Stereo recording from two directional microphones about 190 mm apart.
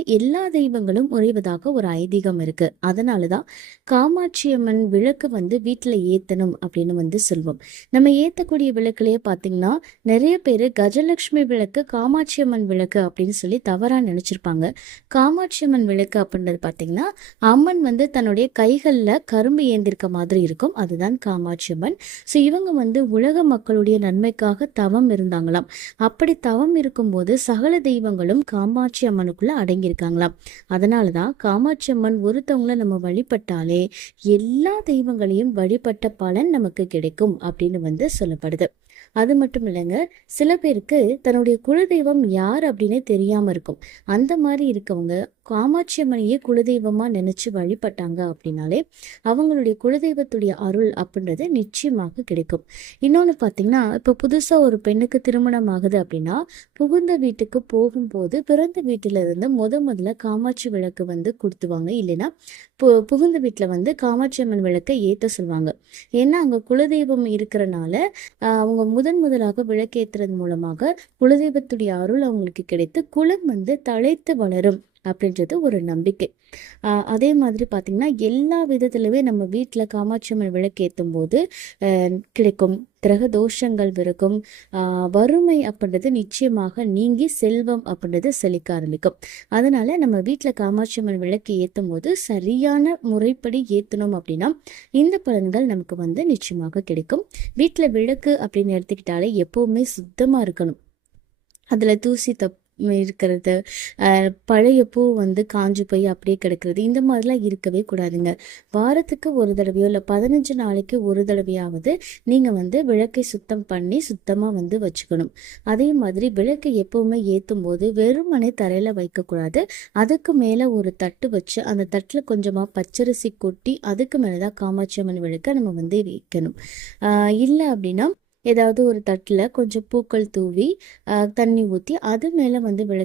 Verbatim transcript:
எல்லா தெய்வங்களும் உறைவதாக ஒரு ஐதீகம் இருக்கு. அதனாலதான் காமாட்சி அம்மன் விளக்கு வந்து வீட்டுல ஏத்தணும் அப்படின்னு வந்து சொல்வோம். நம்ம ஏத்தக்கூடிய விளக்குலயே பாத்தீங்கன்னா நிறைய பேரு கஜலட்சுமி விளக்கு காமாட்சி அம்மன் விளக்கு அப்படின்னு சொல்லி தவறா நினைச்சிருப்பாங்க. காமாட்சி அம்மன் விளக்கு அப்படின்றது பாத்தீங்கன்னா அம்மன் வந்து தன்னுடைய கைகள்ல கரும்பு ஏந்திருக்க மாதிரி இருக்கும், அதுதான் காமாட்சி அம்மன். ஸோ இவங்க வந்து உலக மக்களுடைய நன்மைக்காக தவம் இருந்தாங்களாம். அப்படி தவம் இருக்கும்போது சகல தெய்வங்களும் காமாட்சி அம்மனுக்குள்ள அடங்கியிருக்காங்களாம். அதனாலதான் காமாட்சி அம்மன் ஒருத்தவங்களை நம்ம வழிபட்டாலே எல்லா தெய்வங்களையும் வழிபட்ட பலன் நமக்கு கிடைக்கும் அப்படின்னு வந்து சொல்லப்படுது. அது மட்டும் இல்லைங்க, சில பேருக்கு தன்னுடைய குலதெய்வம் யார் அப்படின்னே தெரியாம இருக்கும். அந்த மாதிரி இருக்கவங்க காமாட்சி அம்மனையே குலதெய்வமா நினைச்சு வழிபட்டாங்க அப்படின்னாலே அவங்களுடைய குலதெய்வத்துடைய அருள் அப்படின்றது நிச்சயமாக கிடைக்கும். இன்னொன்னு பாத்தீங்கன்னா, இப்ப புதுசா ஒரு பெண்ணுக்கு திருமணம் ஆகுது அப்படின்னா புகுந்த வீட்டுக்கு போகும்போது பிறந்த வீட்டுல இருந்து முத முதல்ல காமாட்சி விளக்கு வந்து கொடுத்துவாங்க. இல்லைன்னா பு புகுந்த வீட்டுல வந்து காமாட்சி அம்மன் விளக்கை ஏத்த சொல்லுவாங்க. ஏன்னா அங்க குலதெய்வம் இருக்கிறனால அவங்க முதன் முதலாக விளக்கேற்றுறது மூலமாக குலதெய்வத்துடைய அருள் அவங்களுக்கு கிடைத்து குலம் வந்து தழைத்து வளரும் அப்படின்றது ஒரு நம்பிக்கை. ஆஹ் அதே மாதிரி பாத்தீங்கன்னா எல்லா விதத்திலுமே நம்ம வீட்டுல காமாட்சி அம்மன் விளக்கேற்றும் போது அஹ் கிடைக்கும் கிரக தோஷங்கள் இருக்கும். ஆஹ் வறுமை அப்படின்றது நிச்சயமாக நீங்கி செல்வம் அப்படின்றது செழிக்க ஆரம்பிக்கும். அதனால நம்ம வீட்டுல காமாட்சி அம்மன் விளக்கு ஏற்றும் போது சரியான முறைப்படி ஏற்றணும் அப்படின்னா இந்த பலன்கள் நமக்கு வந்து நிச்சயமாக கிடைக்கும். வீட்டுல விளக்கு அப்படின்னு எடுத்துக்கிட்டாலே எப்பவுமே சுத்தமா இருக்கணும். அதுல தூசி தப் இருக்கிறது, அஹ் பழைய பூ வந்து காஞ்சு போய் அப்படியே கிடக்கிறது, இந்த மாதிரிலாம் இருக்கவே கூடாதுங்க. வாரத்துக்கு ஒரு தடவையோ இல்லை பதினஞ்சு நாளைக்கு ஒரு தடவையாவது நீங்க வந்து விளக்கை சுத்தம் பண்ணி சுத்தமா வந்து வச்சுக்கணும். அதே மாதிரி விளக்கை எப்பவுமே ஏற்றும் போது வெறுமனே தரையில வைக்கக்கூடாது. அதுக்கு மேல ஒரு தட்டு வச்சு அந்த தட்டுல கொஞ்சமா பச்சரிசி கொட்டி அதுக்கு மேலதான் காமாட்சி அம்மன் விளக்கை நம்ம வந்து வைக்கணும். ஆஹ் இல்லை அப்படின்னா ஏதாவது ஒரு தட்டுல கொஞ்சம் பூக்கள் தூவி அஹ் தண்ணி ஊற்றி அது மேல வந்து விளக்கு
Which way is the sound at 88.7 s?
40° right (ahead or behind).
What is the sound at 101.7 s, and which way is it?
Speech, 45° right (ahead or behind).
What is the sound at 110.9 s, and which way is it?
Speech, 40° right (ahead or behind).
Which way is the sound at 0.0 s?
40° right (ahead or behind).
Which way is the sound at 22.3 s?
40° right (ahead or behind).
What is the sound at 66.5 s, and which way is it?
A woman's voice, 40° right (ahead or behind).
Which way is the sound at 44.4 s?
40° right (ahead or behind).